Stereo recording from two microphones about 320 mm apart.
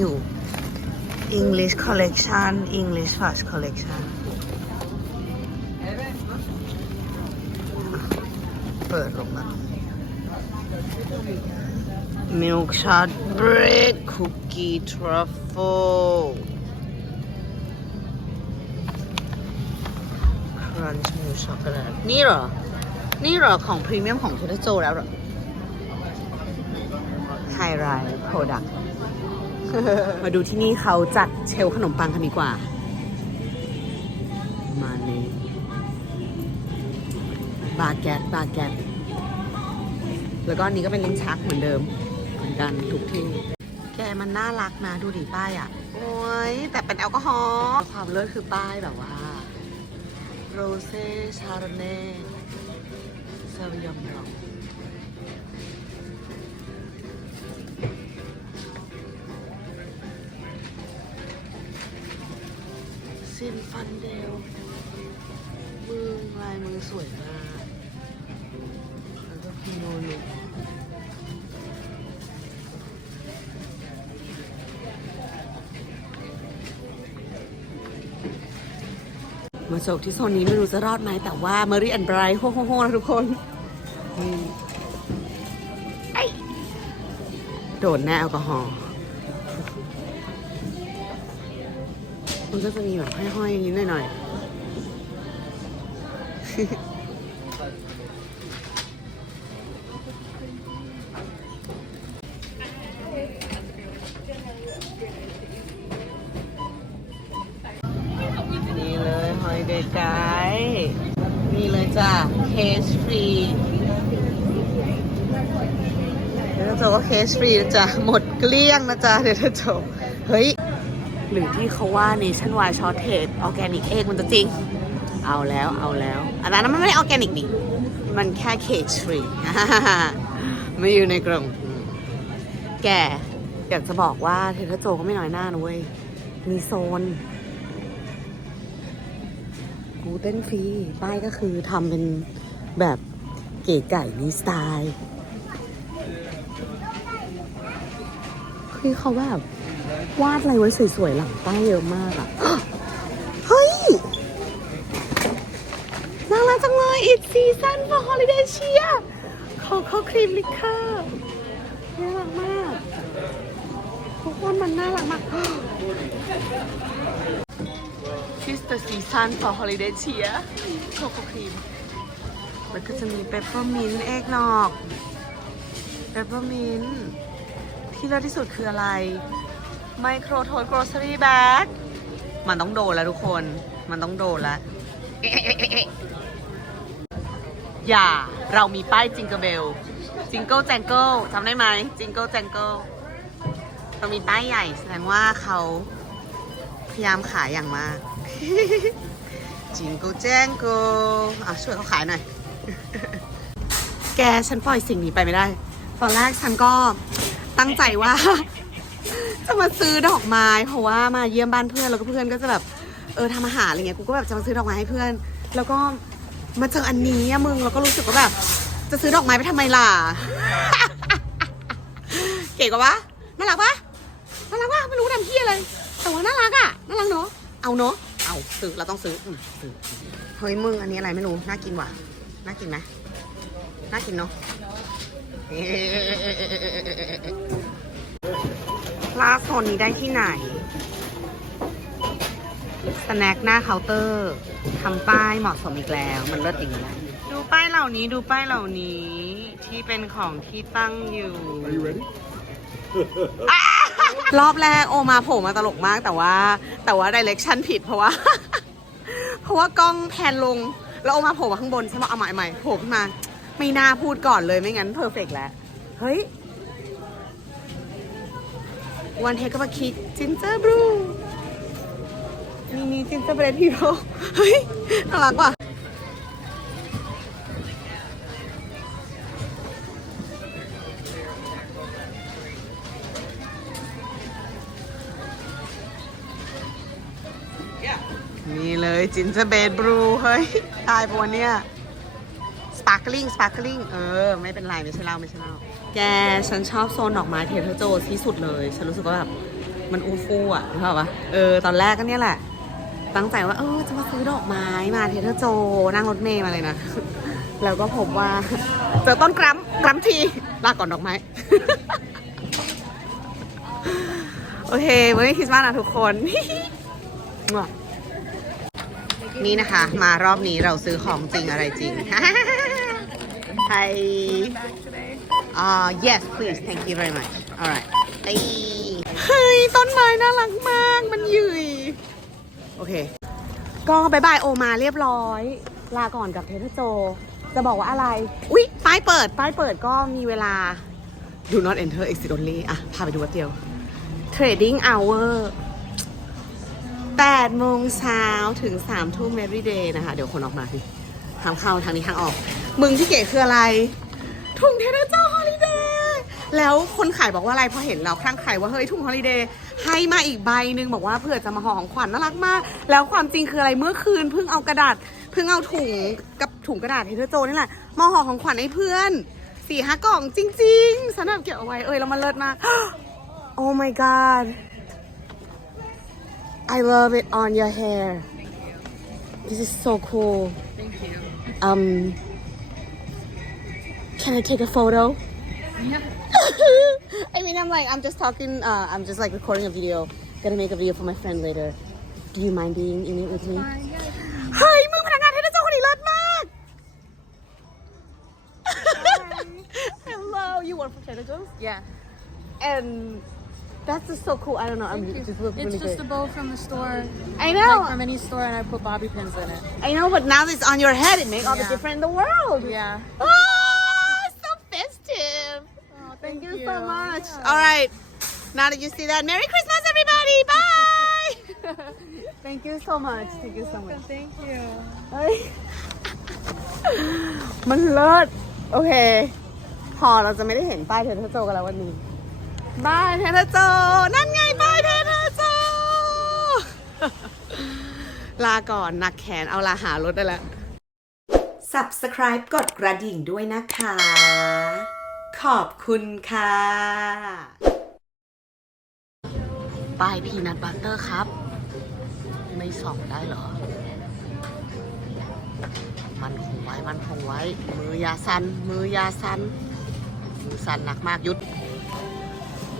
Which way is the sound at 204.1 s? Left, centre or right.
Centre.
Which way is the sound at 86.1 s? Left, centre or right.
Centre.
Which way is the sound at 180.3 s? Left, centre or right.
Right.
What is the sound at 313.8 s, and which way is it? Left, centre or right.
Gasp, centre.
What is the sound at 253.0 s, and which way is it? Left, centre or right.
Speech, centre.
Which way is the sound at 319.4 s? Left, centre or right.
Centre.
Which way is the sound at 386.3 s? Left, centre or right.
Centre.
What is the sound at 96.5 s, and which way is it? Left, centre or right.
Speech, centre.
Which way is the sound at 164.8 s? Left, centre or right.
Centre.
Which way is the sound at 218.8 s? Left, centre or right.
Centre.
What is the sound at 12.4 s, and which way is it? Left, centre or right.
Speech, centre.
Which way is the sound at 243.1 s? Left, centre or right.
Centre.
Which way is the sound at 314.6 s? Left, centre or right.
Centre.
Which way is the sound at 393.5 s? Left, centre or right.
Right.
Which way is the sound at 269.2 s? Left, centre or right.
Centre.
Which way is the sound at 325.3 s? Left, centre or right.
Centre.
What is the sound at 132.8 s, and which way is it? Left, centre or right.
A woman's voice, centre.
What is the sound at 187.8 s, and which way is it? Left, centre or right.
A woman's voice, centre.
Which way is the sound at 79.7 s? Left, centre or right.
Centre.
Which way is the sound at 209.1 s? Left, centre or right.
Centre.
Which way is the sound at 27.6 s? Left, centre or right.
Centre.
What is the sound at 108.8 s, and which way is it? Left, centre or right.
Vehicle, centre.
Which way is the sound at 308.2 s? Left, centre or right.
Centre.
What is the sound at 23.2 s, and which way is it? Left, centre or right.
Speech, centre.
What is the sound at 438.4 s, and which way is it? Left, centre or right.
Speech, centre.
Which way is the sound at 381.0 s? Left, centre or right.
Right.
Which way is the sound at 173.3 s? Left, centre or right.
Centre.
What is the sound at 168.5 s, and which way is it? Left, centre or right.
A woman's voice, centre.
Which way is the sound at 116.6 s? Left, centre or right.
Centre.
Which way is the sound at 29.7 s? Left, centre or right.
Centre.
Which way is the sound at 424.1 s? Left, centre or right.
Right.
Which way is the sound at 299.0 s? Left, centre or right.
Centre.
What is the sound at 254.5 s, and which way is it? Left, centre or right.
Speech, centre.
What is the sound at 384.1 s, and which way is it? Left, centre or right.
Speech, centre.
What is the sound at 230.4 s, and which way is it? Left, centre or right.
Speech, centre.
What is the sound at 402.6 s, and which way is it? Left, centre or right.
A woman's voice, centre.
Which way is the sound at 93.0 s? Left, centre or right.
Centre.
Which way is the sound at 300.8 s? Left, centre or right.
Centre.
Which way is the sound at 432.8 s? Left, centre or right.
Centre.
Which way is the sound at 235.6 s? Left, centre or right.
Centre.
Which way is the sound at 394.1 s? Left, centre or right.
Centre.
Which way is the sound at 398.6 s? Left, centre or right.
Centre.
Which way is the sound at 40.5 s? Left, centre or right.
Centre.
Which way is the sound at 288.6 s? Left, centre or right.
Centre.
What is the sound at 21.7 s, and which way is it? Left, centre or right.
Speech, centre.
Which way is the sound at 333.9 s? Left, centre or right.
Centre.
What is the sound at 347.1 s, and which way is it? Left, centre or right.
Speech, centre.